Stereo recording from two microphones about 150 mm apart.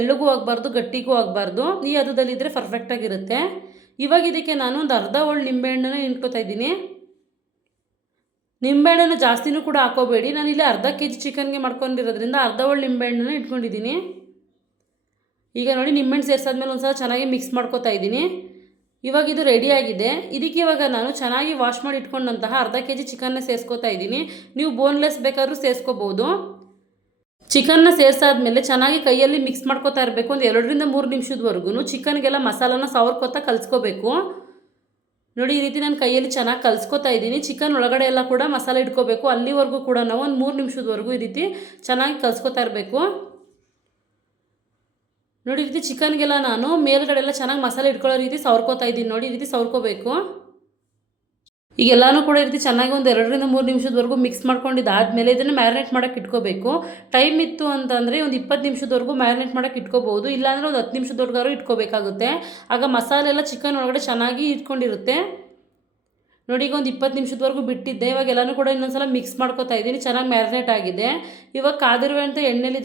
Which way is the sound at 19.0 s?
25° right (ahead or behind).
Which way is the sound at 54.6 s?
15° right (ahead or behind).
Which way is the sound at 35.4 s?
20° right (ahead or behind).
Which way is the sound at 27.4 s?
25° right (ahead or behind).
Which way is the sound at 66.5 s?
20° right (ahead or behind).